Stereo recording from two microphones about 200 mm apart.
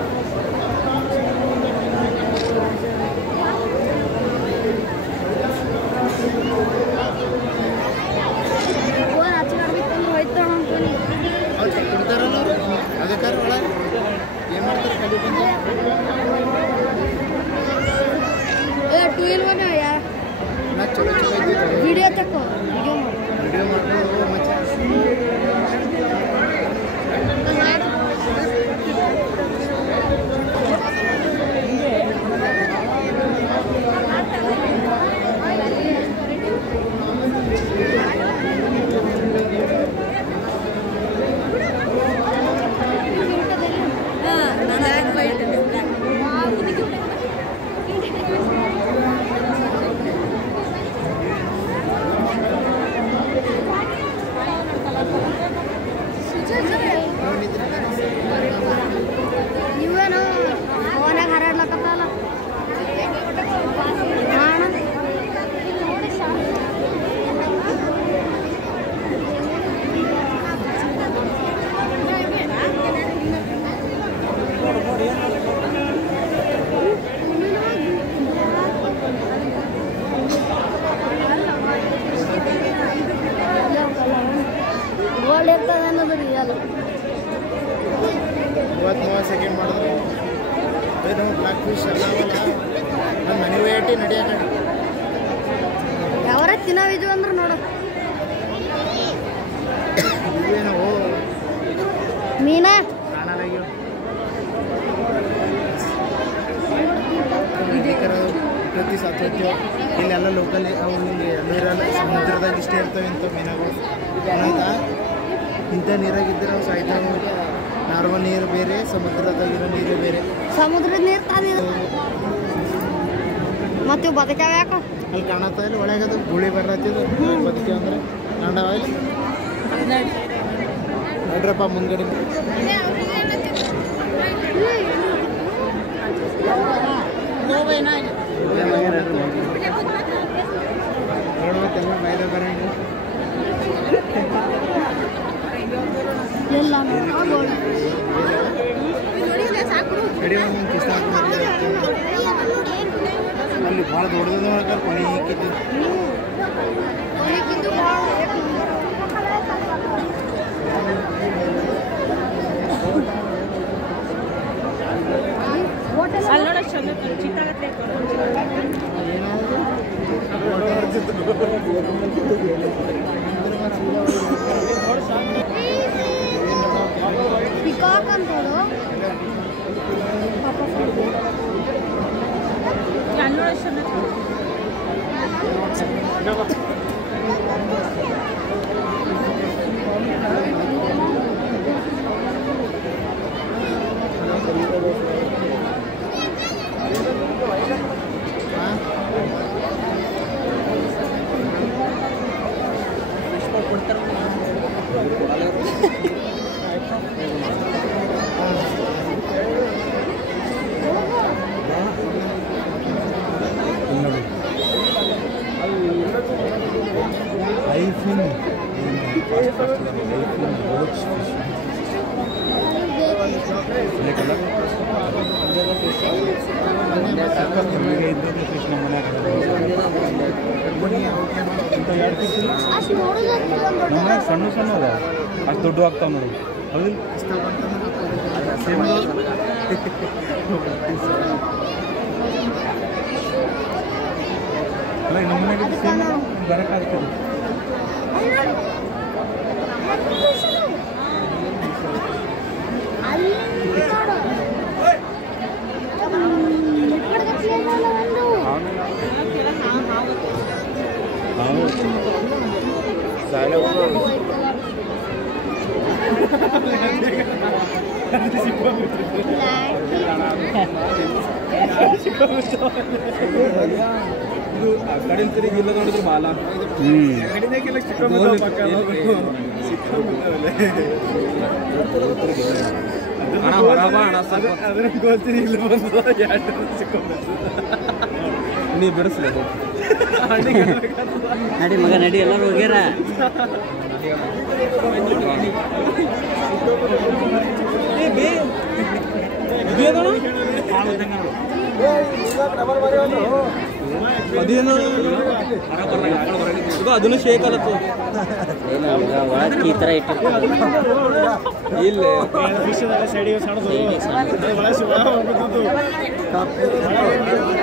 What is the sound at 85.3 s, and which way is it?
Chatter, 45° left (ahead or behind).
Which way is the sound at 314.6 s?
35° right (ahead or behind).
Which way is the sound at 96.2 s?
40° left (ahead or behind).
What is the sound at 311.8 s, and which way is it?
Speech, 35° right (ahead or behind).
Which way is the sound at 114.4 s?
35° left (ahead or behind).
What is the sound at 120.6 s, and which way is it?
Speech, 40° left (ahead or behind).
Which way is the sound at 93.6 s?
45° left (ahead or behind).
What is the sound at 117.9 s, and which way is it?
Speech, 40° left (ahead or behind).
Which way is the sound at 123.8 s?
40° left (ahead or behind).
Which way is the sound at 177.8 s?
40° left (ahead or behind).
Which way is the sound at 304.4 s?
30° right (ahead or behind).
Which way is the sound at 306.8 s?
30° right (ahead or behind).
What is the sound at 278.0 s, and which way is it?
Speech, 55° right (ahead or behind).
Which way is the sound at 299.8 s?
30° right (ahead or behind).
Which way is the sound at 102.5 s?
35° left (ahead or behind).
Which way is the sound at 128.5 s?
30° left (ahead or behind).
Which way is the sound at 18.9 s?
45° left (ahead or behind).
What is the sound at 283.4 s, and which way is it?
Speech, 55° right (ahead or behind).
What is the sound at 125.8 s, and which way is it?
Speech, 40° left (ahead or behind).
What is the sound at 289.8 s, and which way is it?
Speech, 55° right (ahead or behind).